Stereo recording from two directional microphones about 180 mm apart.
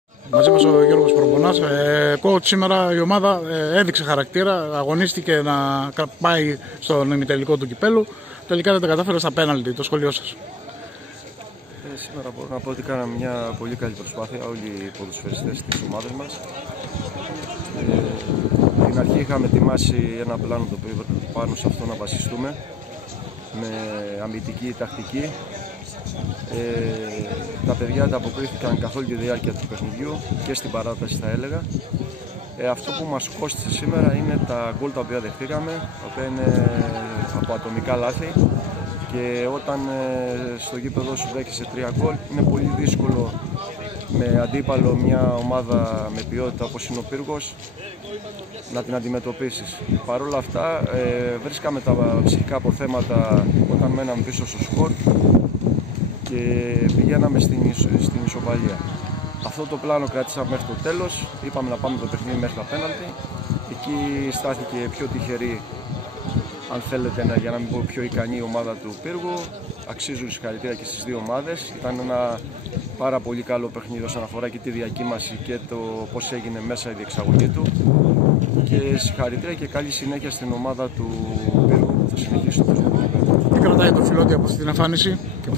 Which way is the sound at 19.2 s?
5° right (ahead or behind).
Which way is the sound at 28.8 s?
5° right (ahead or behind).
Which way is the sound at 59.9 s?
5° right (ahead or behind).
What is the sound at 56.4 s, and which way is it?
Speech, 10° right (ahead or behind).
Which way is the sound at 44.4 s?
5° right (ahead or behind).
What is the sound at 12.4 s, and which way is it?
Speech, 5° right (ahead or behind).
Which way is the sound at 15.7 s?
30° right (ahead or behind).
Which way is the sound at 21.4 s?
10° right (ahead or behind).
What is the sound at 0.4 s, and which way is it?
Speech, centre (ahead or behind).